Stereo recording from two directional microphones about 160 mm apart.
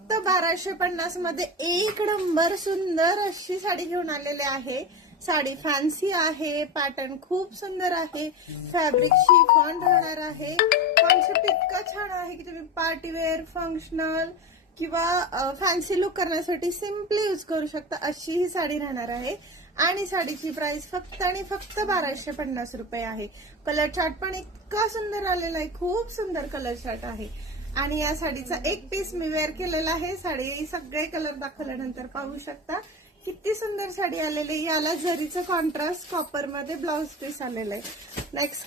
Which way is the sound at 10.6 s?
80° left.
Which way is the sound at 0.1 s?
20° right (ahead or behind).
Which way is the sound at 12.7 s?
15° right (ahead or behind).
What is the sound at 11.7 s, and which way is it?
A child's voice, 20° right (ahead or behind).